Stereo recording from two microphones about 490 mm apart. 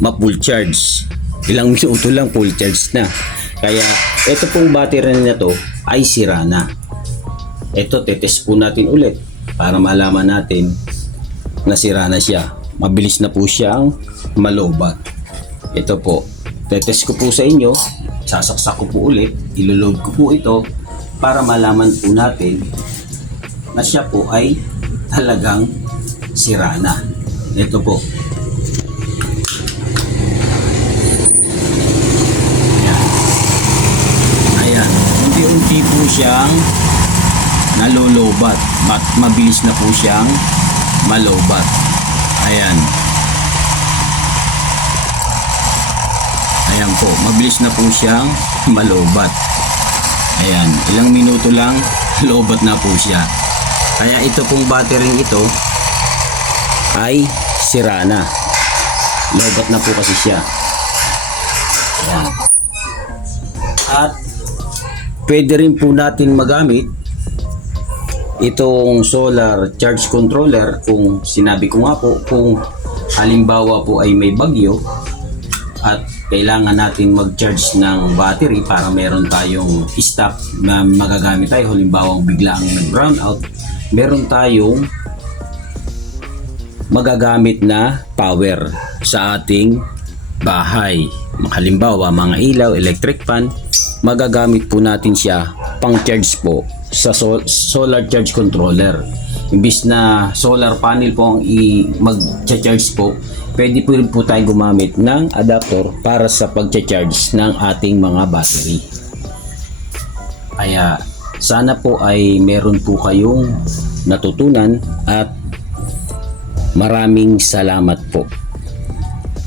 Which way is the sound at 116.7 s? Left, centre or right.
Centre.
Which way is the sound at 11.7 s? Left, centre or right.
Right.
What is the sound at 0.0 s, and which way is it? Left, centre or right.
Speech, right.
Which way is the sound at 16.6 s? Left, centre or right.
Right.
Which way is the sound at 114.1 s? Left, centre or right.
Right.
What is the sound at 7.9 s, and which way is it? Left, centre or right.
Speech, right.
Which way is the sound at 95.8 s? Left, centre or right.
Centre.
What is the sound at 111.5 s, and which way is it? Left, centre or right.
Speech, right.